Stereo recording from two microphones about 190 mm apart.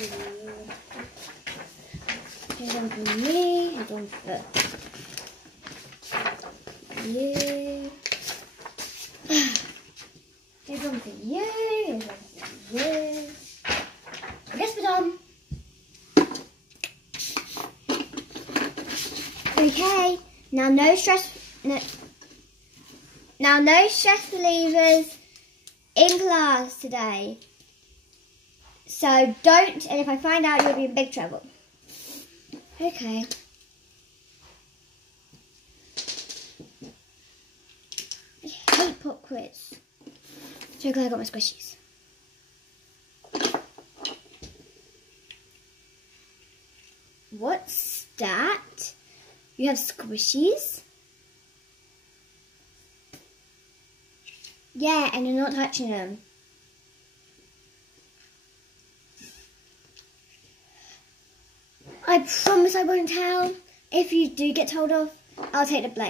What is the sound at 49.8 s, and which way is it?
Speech, 10° left (ahead or behind).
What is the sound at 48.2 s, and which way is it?
Speech, 10° left (ahead or behind).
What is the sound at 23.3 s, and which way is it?
A child's voice, 5° left (ahead or behind).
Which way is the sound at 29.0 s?
10° left (ahead or behind).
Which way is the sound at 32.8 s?
10° left (ahead or behind).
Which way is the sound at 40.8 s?
5° left (ahead or behind).